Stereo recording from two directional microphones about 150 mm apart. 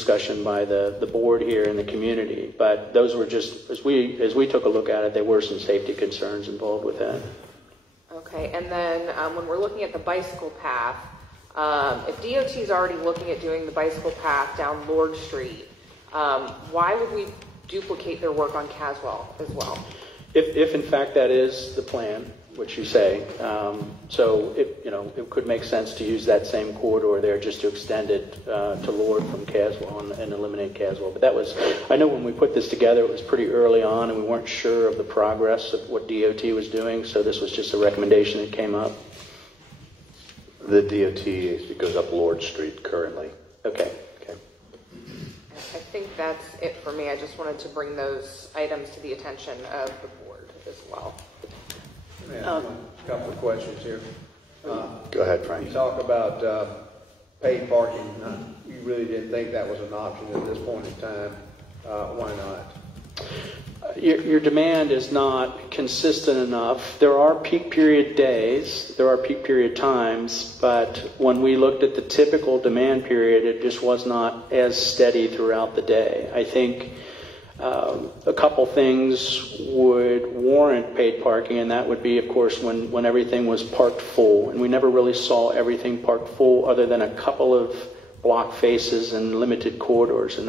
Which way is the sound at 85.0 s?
5° right (ahead or behind).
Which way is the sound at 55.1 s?
5° right (ahead or behind).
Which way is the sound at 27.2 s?
Centre (ahead or behind).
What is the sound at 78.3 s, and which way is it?
Speech, centre (ahead or behind).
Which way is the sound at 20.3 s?
Centre (ahead or behind).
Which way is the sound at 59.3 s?
5° right (ahead or behind).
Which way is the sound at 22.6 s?
5° right (ahead or behind).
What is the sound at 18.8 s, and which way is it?
Speech, 10° right (ahead or behind).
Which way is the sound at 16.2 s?
5° right (ahead or behind).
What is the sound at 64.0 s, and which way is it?
A man's voice, 5° right (ahead or behind).